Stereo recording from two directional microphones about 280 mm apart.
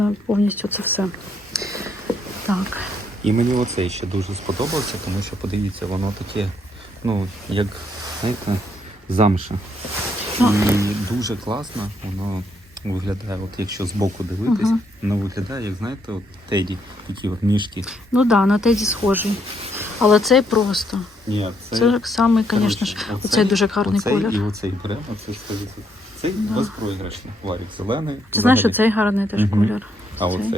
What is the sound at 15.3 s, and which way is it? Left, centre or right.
Speech, centre.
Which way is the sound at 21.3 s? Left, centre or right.
Right.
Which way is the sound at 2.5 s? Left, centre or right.
Centre.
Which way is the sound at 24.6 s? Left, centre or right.
Centre.